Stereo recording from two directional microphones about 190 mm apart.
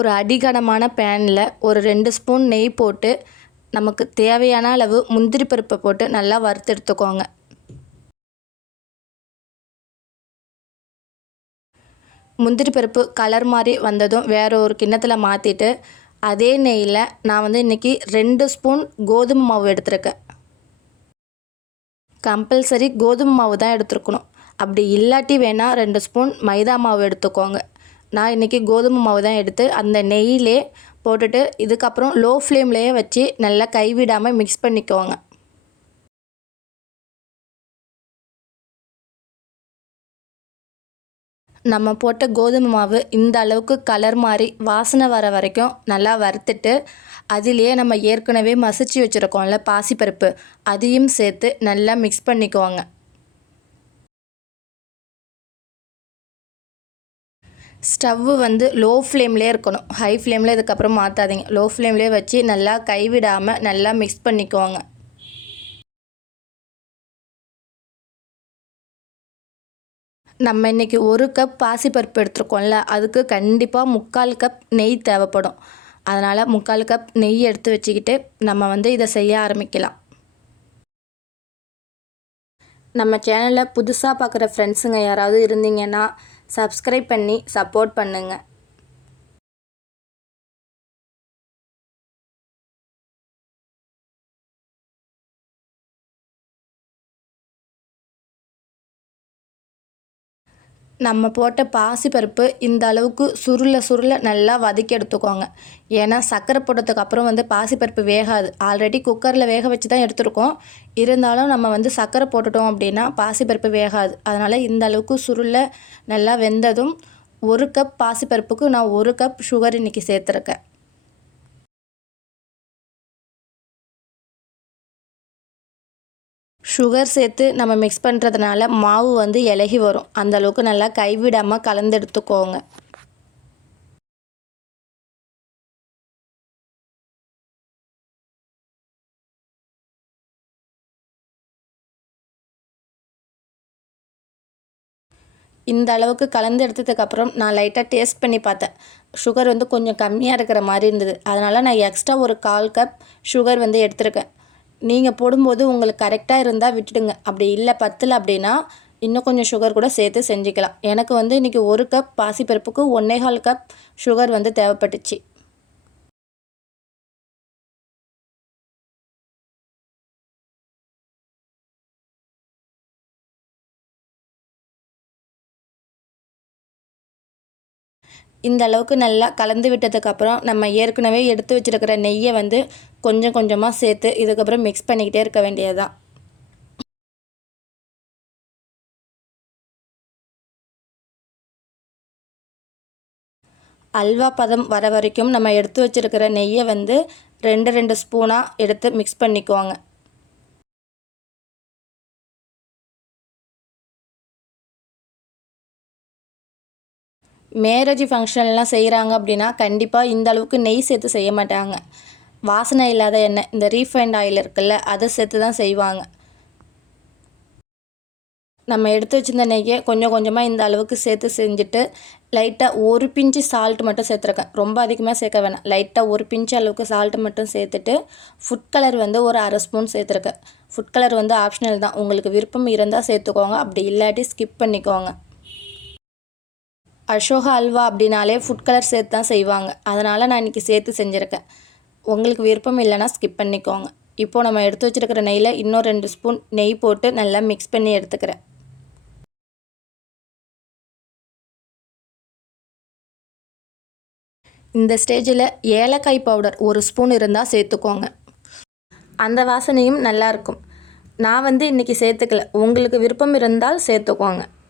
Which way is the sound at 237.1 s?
35° left (ahead or behind).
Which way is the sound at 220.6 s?
35° left (ahead or behind).